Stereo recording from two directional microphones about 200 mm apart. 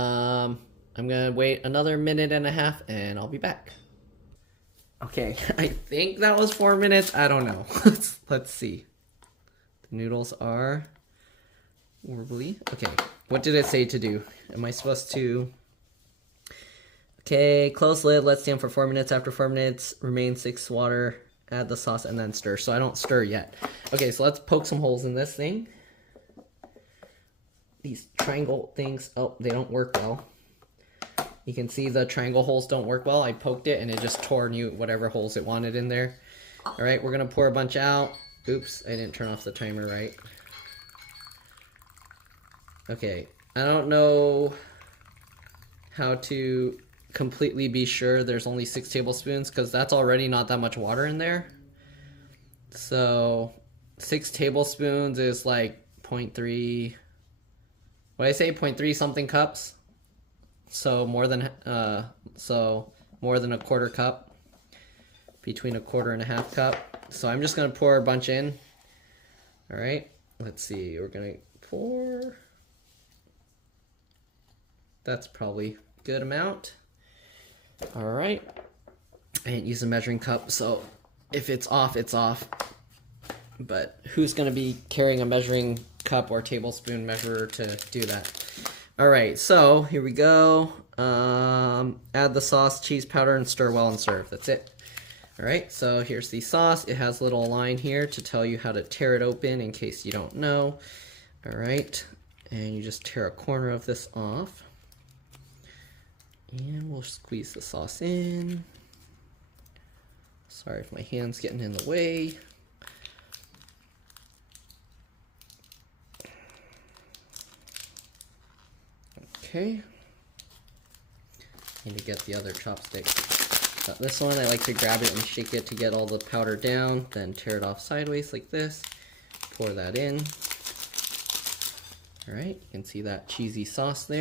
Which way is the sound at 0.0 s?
40° right (ahead or behind).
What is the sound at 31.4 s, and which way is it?
Speech, 45° right (ahead or behind).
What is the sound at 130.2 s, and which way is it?
Crumpling, 5° left (ahead or behind).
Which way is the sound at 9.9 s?
60° right (ahead or behind).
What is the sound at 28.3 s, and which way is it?
Speech, 45° right (ahead or behind).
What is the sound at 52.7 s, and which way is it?
Speech, 50° right (ahead or behind).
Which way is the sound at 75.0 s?
55° right (ahead or behind).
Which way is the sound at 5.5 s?
50° right (ahead or behind).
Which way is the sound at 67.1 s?
55° right (ahead or behind).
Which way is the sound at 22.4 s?
55° right (ahead or behind).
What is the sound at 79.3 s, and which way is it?
Speech, 55° right (ahead or behind).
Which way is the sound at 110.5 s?
50° right (ahead or behind).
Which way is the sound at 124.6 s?
Centre (ahead or behind).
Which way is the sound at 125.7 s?
55° right (ahead or behind).